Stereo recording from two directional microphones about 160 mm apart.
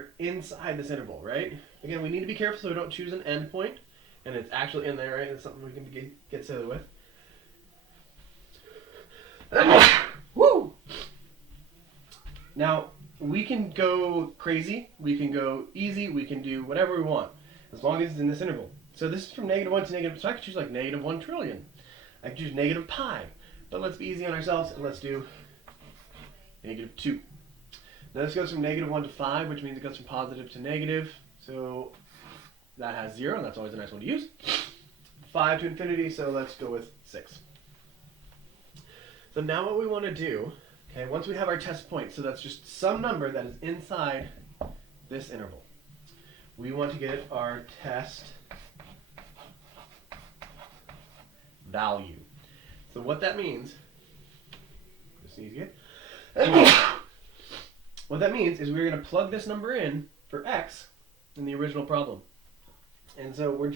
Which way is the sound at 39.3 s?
30° right (ahead or behind).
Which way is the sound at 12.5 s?
30° right (ahead or behind).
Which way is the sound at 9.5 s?
25° right (ahead or behind).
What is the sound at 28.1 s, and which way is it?
Speech, 30° right (ahead or behind).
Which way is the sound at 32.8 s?
25° right (ahead or behind).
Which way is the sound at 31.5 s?
30° right (ahead or behind).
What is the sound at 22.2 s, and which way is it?
Speech, 30° right (ahead or behind).